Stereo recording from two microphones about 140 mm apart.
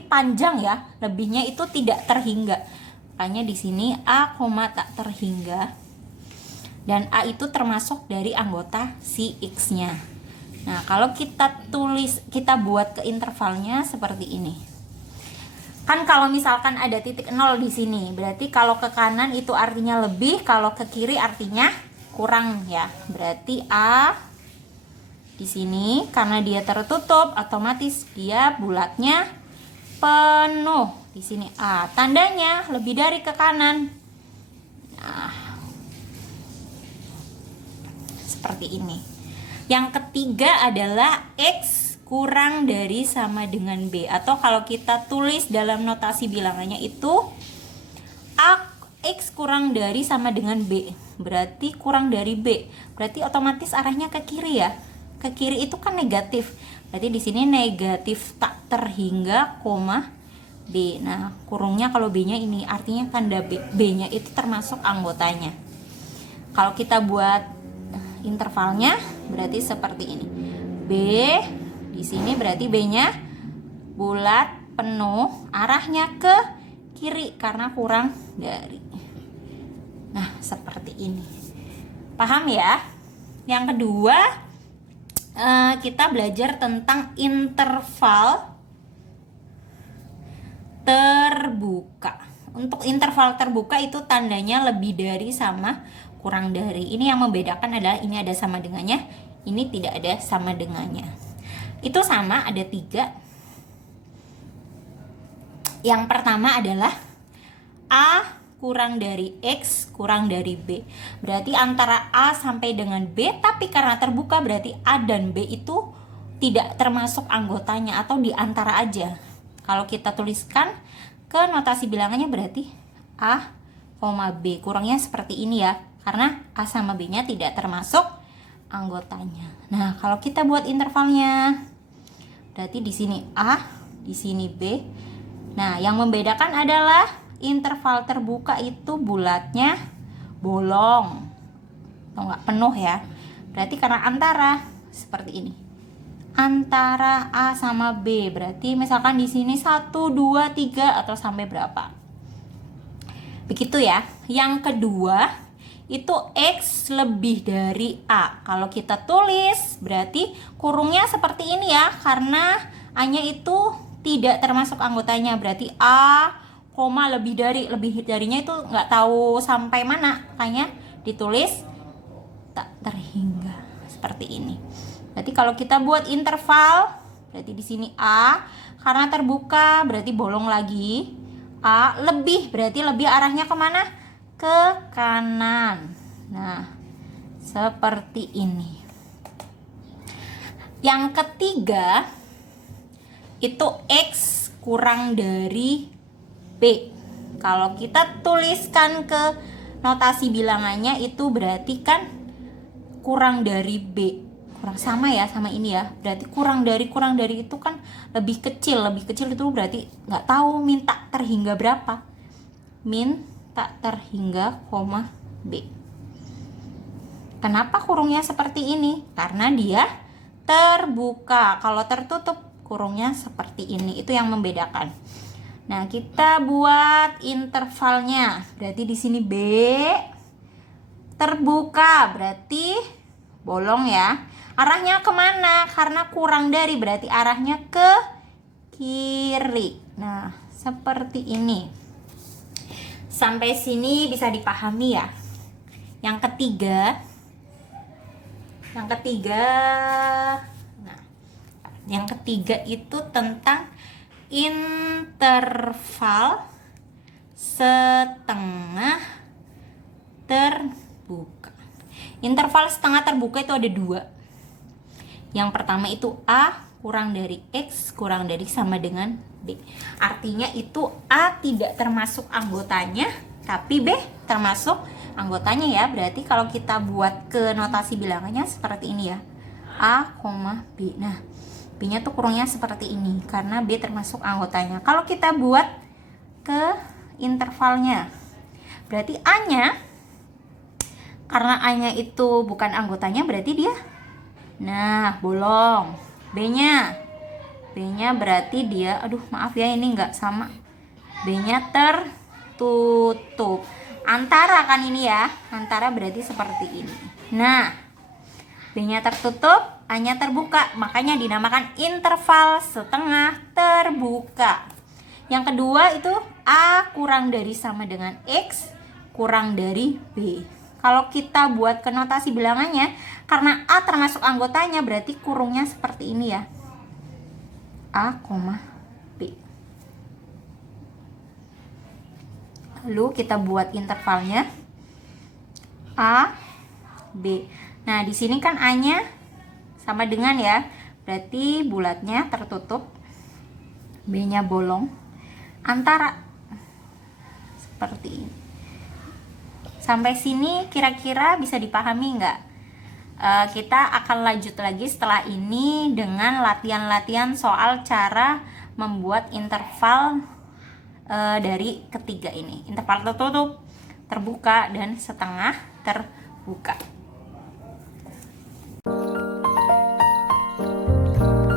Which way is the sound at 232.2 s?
20° right (ahead or behind).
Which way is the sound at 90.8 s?
55° right (ahead or behind).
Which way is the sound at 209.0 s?
30° right (ahead or behind).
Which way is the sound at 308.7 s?
15° right (ahead or behind).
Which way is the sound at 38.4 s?
30° right (ahead or behind).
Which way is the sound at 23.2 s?
30° right (ahead or behind).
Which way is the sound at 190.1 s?
35° right (ahead or behind).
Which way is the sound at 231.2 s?
20° right (ahead or behind).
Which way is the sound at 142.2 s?
35° right (ahead or behind).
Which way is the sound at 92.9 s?
60° right (ahead or behind).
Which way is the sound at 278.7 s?
25° right (ahead or behind).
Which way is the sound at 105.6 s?
60° right (ahead or behind).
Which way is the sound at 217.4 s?
30° right (ahead or behind).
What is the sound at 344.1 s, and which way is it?
A woman's voice, 15° right (ahead or behind).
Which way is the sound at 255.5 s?
60° right (ahead or behind).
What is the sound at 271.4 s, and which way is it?
Speech, 30° left (ahead or behind).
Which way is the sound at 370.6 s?
Centre (ahead or behind).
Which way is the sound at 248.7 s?
25° right (ahead or behind).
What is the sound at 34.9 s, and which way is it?
Livestock, 30° right (ahead or behind).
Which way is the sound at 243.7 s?
15° right (ahead or behind).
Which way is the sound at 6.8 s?
40° right (ahead or behind).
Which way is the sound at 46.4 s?
45° right (ahead or behind).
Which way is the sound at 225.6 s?
30° right (ahead or behind).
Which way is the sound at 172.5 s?
35° right (ahead or behind).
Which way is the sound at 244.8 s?
35° right (ahead or behind).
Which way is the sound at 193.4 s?
35° right (ahead or behind).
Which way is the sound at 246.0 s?
45° right (ahead or behind).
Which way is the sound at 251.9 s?
55° right (ahead or behind).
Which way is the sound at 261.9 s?
45° right (ahead or behind).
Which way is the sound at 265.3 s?
45° right (ahead or behind).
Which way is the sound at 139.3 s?
35° right (ahead or behind).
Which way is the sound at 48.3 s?
40° right (ahead or behind).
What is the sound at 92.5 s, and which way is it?
A woman's voice, 70° right (ahead or behind).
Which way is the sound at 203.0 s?
30° right (ahead or behind).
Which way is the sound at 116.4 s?
35° right (ahead or behind).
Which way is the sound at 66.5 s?
35° right (ahead or behind).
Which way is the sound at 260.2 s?
55° right (ahead or behind).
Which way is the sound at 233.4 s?
25° right (ahead or behind).